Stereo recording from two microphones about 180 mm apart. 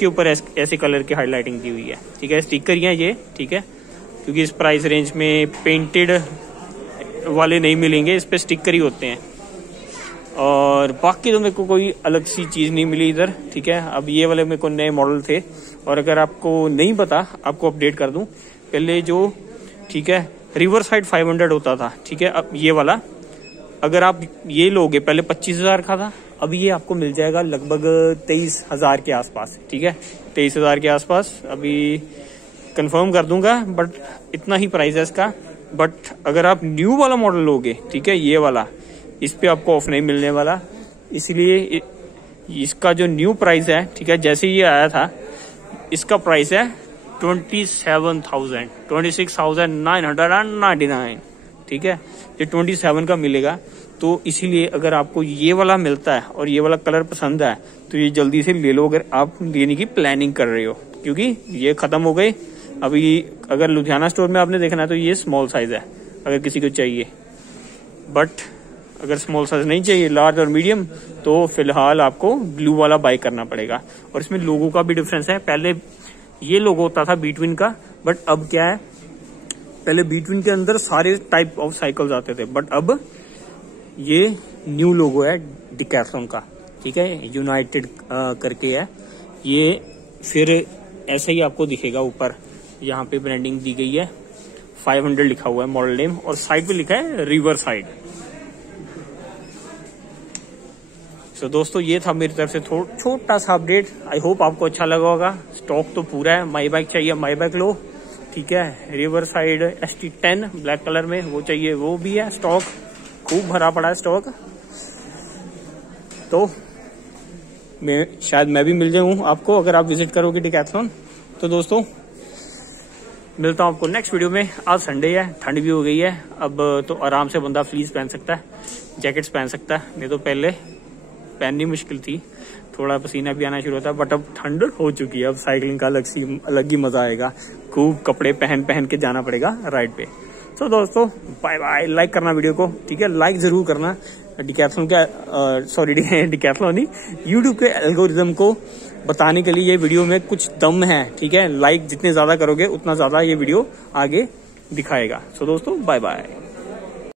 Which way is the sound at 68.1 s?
Centre (ahead or behind).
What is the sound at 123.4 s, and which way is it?
A man's voice, 10° left (ahead or behind).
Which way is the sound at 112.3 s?
10° left (ahead or behind).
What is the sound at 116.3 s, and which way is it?
Speech, 20° left (ahead or behind).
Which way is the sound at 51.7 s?
5° left (ahead or behind).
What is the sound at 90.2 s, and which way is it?
A man's voice, 40° left (ahead or behind).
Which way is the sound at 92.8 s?
25° right (ahead or behind).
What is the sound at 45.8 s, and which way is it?
A man's voice, centre (ahead or behind).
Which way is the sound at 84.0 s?
15° left (ahead or behind).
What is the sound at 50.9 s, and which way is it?
Speech, 20° right (ahead or behind).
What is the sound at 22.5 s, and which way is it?
A man's voice, centre (ahead or behind).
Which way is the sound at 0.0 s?
Centre (ahead or behind).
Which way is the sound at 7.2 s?
5° right (ahead or behind).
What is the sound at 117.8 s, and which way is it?
A man's voice, 25° left (ahead or behind).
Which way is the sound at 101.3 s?
Centre (ahead or behind).